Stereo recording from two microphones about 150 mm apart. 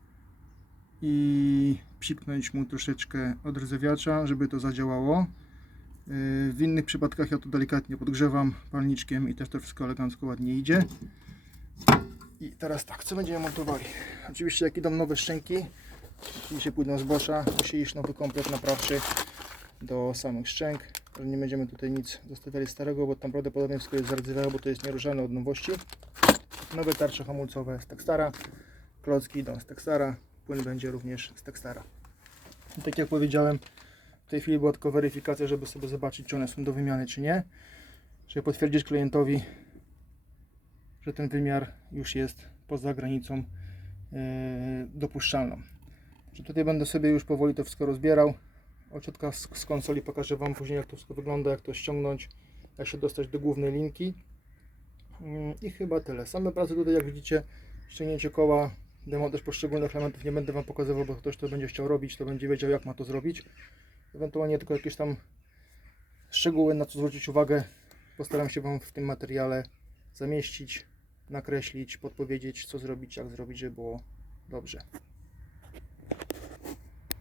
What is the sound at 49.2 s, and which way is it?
Speech, 15° right (ahead or behind).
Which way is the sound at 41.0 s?
15° right (ahead or behind).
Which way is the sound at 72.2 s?
20° right (ahead or behind).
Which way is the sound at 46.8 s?
30° right (ahead or behind).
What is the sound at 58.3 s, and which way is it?
Speech, 15° right (ahead or behind).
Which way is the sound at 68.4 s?
25° right (ahead or behind).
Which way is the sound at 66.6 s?
20° right (ahead or behind).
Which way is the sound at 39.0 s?
20° right (ahead or behind).